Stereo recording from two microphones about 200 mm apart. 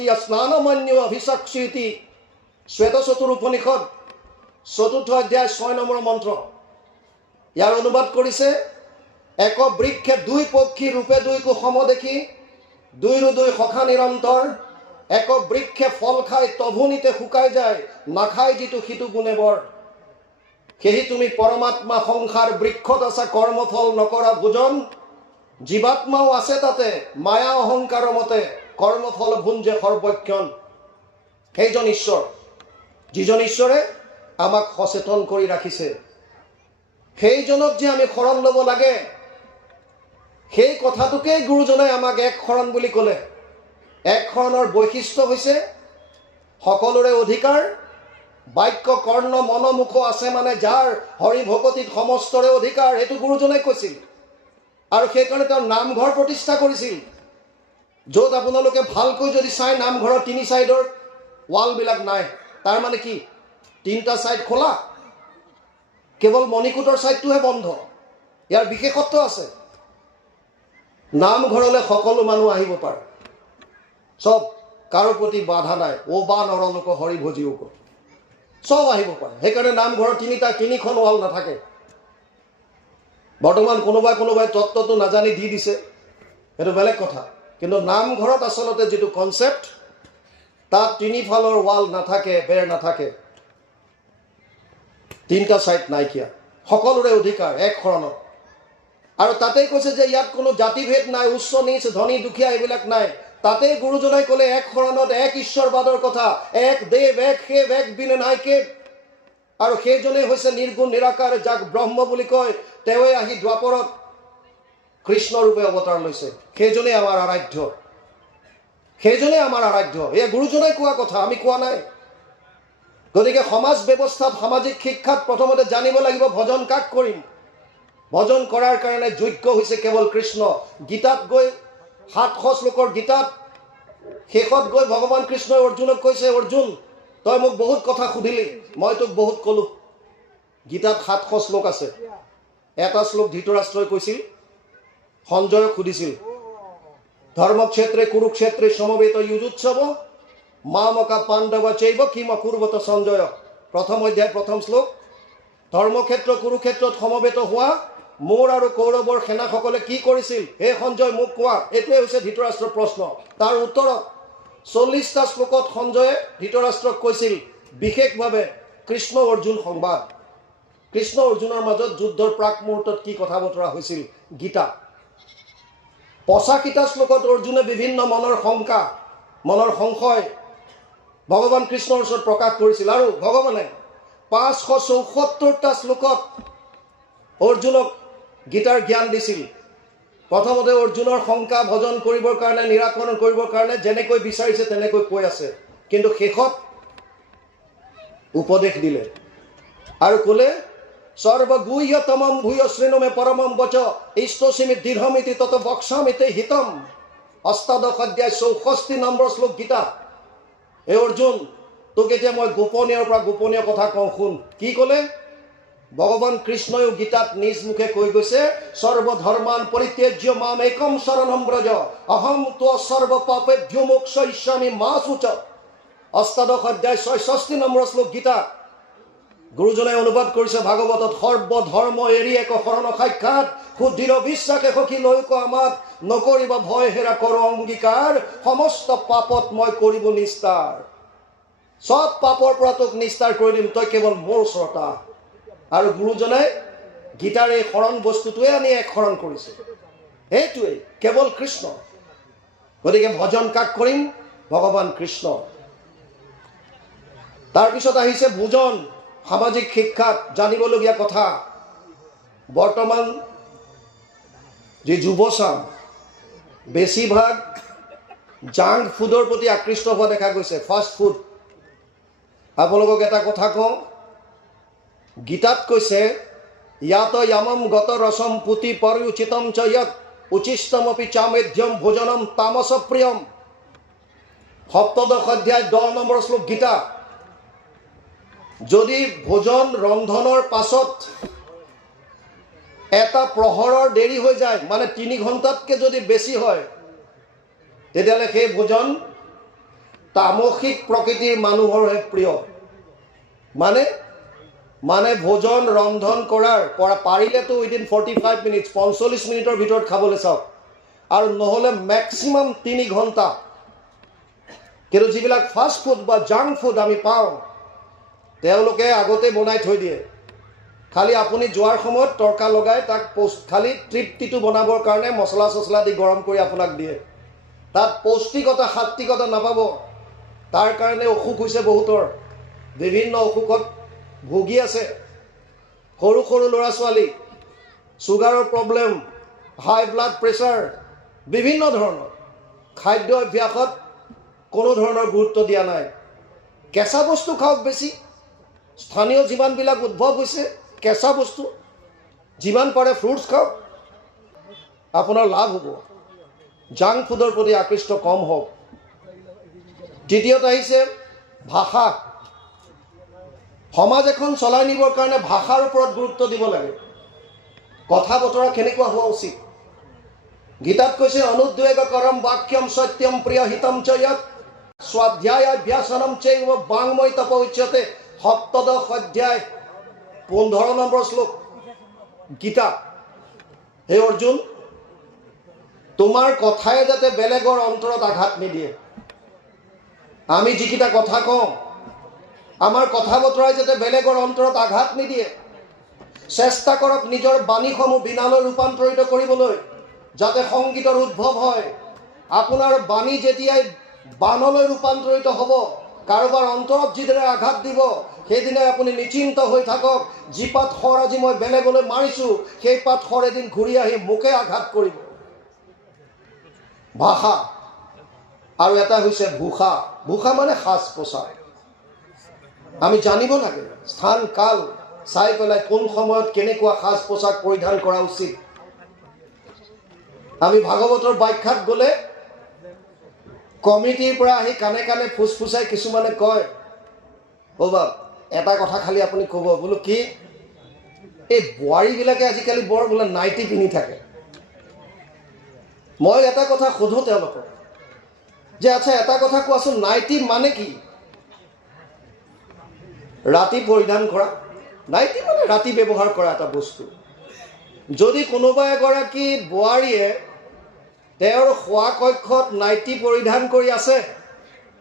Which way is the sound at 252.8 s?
25° left (ahead or behind).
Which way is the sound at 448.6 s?
30° left (ahead or behind).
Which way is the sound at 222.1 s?
25° left (ahead or behind).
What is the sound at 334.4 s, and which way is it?
A man's voice, 25° left (ahead or behind).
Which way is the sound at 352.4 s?
25° left (ahead or behind).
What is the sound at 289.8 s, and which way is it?
Speech, 25° left (ahead or behind).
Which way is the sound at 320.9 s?
25° left (ahead or behind).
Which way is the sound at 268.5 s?
25° left (ahead or behind).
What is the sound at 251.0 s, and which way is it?
A man's voice, 25° left (ahead or behind).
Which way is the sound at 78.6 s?
25° left (ahead or behind).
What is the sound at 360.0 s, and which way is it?
A man's voice, 25° left (ahead or behind).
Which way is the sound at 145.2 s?
25° left (ahead or behind).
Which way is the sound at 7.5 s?
25° left (ahead or behind).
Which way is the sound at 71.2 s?
25° left (ahead or behind).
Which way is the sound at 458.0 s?
30° left (ahead or behind).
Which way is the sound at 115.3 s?
30° left (ahead or behind).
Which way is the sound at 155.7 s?
30° left (ahead or behind).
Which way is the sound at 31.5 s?
25° left (ahead or behind).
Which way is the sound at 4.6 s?
25° left (ahead or behind).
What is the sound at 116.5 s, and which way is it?
Speech, 30° left (ahead or behind).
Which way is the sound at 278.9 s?
25° left (ahead or behind).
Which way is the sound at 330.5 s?
30° left (ahead or behind).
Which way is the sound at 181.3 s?
25° left (ahead or behind).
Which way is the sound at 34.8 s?
25° left (ahead or behind).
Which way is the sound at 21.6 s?
25° left (ahead or behind).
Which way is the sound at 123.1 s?
25° left (ahead or behind).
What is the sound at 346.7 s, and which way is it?
A man's voice, 25° left (ahead or behind).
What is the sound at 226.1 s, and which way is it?
A man's voice, 25° left (ahead or behind).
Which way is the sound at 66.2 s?
25° left (ahead or behind).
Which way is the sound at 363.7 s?
25° left (ahead or behind).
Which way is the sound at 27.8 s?
25° left (ahead or behind).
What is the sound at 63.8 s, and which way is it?
A man's voice, 25° left (ahead or behind).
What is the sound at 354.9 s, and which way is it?
A man's voice, 25° left (ahead or behind).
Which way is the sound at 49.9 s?
25° left (ahead or behind).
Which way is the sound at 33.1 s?
25° left (ahead or behind).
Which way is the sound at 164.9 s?
25° left (ahead or behind).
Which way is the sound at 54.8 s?
25° left (ahead or behind).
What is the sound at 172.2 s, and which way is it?
Speech, 25° left (ahead or behind).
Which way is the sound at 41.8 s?
25° left (ahead or behind).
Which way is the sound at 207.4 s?
25° left (ahead or behind).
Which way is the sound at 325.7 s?
30° left (ahead or behind).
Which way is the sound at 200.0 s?
25° left (ahead or behind).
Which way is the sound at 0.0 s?
25° left (ahead or behind).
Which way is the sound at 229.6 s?
25° left (ahead or behind).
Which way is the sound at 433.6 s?
25° left (ahead or behind).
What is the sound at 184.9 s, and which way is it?
Speech, 25° left (ahead or behind).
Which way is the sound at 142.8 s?
25° left (ahead or behind).